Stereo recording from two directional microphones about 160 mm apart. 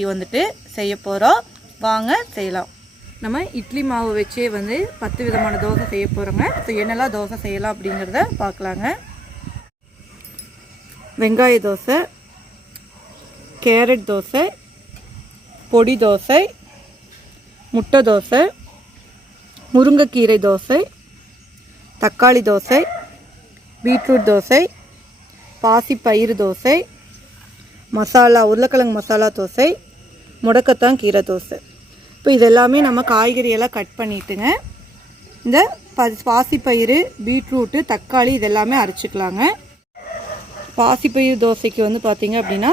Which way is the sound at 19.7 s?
30° right (ahead or behind).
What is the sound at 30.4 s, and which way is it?
Speech, 30° right (ahead or behind).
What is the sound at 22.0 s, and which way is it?
A woman's voice, 20° right (ahead or behind).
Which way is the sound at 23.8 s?
15° right (ahead or behind).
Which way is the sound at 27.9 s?
20° right (ahead or behind).